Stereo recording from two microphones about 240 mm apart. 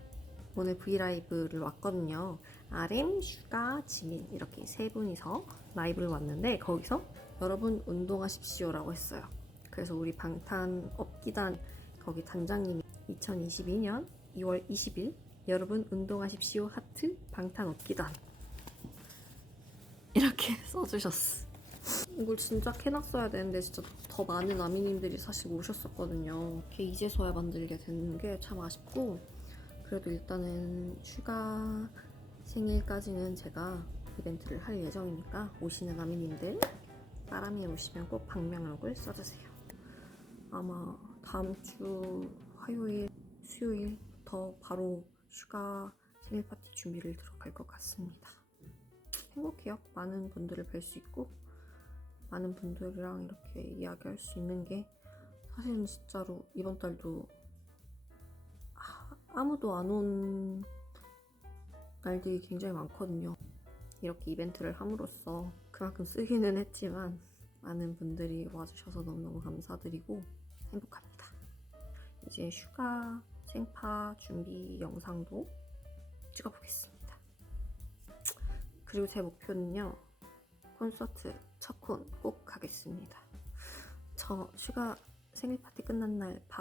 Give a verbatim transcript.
오늘 브이라이브를 왔거든요. 알엠, 슈가, 지민 이렇게 세 분이서 라이브를 왔는데 거기서 여러분 운동하십시오 라고 했어요. 그래서 우리 방탄업기단 거기 단장님이 이천이십이년 이월 이십일 여러분 운동하십시오 하트 방탄업기단 이렇게 써주셨어. 이걸 진짜 해놨어야 되는데 진짜 더 많은 아미님들이 사실 오셨었거든요. 이렇게 이제서야 만들게 되는 게 참 아쉽고, 그래도 일단은 슈가 생일까지는 제가 이벤트를 할 예정이니까 오시는 아미님들 빠람이에 오시면 꼭 방명 얼굴 써주세요. 아마 다음 주 화요일, 수요일부터 바로 슈가 생일 파티 준비를 들어갈 것 같습니다. 행복해요. 많은 분들을 뵐 수 있고 많은 분들이랑 이렇게 이야기할 수 있는 게 사실은 진짜로 이번 달도 아무도 안 온 날들이 굉장히 많거든요. 이렇게 이벤트를 함으로써 그만큼 쓰기는 했지만 많은 분들이 와주셔서 너무너무 감사드리고 행복합니다. 이제 슈가 생파 준비 영상도 찍어보겠습니다. 그리고 제 목표는요, 콘서트 첫 콘 꼭 가겠습니다. 저 슈가 생일 파티 끝난 날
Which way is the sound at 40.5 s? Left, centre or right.
Centre.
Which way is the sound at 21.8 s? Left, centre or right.
Centre.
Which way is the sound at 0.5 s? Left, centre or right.
Centre.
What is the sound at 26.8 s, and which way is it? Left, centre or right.
A woman's voice, left.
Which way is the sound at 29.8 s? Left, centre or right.
Centre.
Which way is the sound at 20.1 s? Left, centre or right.
Centre.